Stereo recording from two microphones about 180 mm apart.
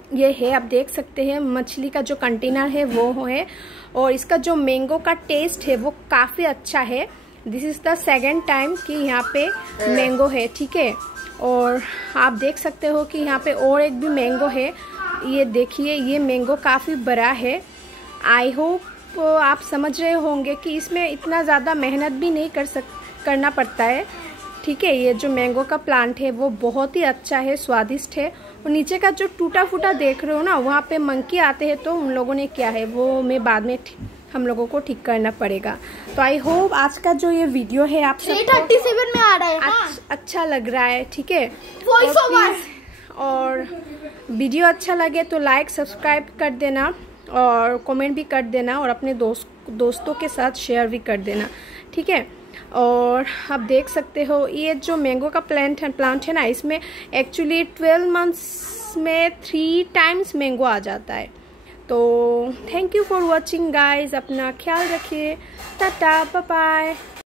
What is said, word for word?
ये है, आप देख सकते हैं मछली का जो कंटेनर है वो है, और इसका जो मैंगो का टेस्ट है वो काफ़ी अच्छा है। This is the second time कि यहाँ पे मैंगो है, ठीक है। और आप देख सकते हो कि यहाँ पे और एक भी मैंगो है, ये देखिए, ये मैंगो काफ़ी बड़ा है। आई होप आप समझ रहे होंगे कि इसमें इतना ज़्यादा मेहनत भी नहीं कर सक करना पड़ता है, ठीक है। ये जो मैंगो का प्लांट है वो बहुत ही अच्छा है, स्वादिष्ट है। और नीचे का जो टूटा फूटा देख रहे हो ना, वहाँ पे मंकी आते हैं, तो उन लोगों ने क्या है वो मैं बाद में हम लोगों को ठीक करना पड़ेगा। तो आई होप आज का जो ये वीडियो है आप सबको थर्टी सेवन में आ रहा है, हाँ? अच्छा लग रहा है, ठीक है। और, और वीडियो अच्छा लगे तो लाइक सब्सक्राइब कर देना, और कमेंट भी कर देना, और अपने दोस्त दोस्तों के साथ शेयर भी कर देना, ठीक है। और आप देख सकते हो ये जो मैंगो का प्लांट है प्लांट है ना, इसमें एक्चुअली ट्वेल्व मंथ्स में थ्री टाइम्स मैंगो आ जाता है। तो thank you for watching guys, अपना ख्याल रखिए, टाटा बाय बाय।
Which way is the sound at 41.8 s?
25° left (ahead or behind).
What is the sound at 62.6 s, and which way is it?
A woman's voice, 5° right (ahead or behind).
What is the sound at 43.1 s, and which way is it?
A woman's voice, 5° right (ahead or behind).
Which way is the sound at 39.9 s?
5° right (ahead or behind).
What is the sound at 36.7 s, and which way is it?
A woman's voice, 15° right (ahead or behind).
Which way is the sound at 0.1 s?
10° right (ahead or behind).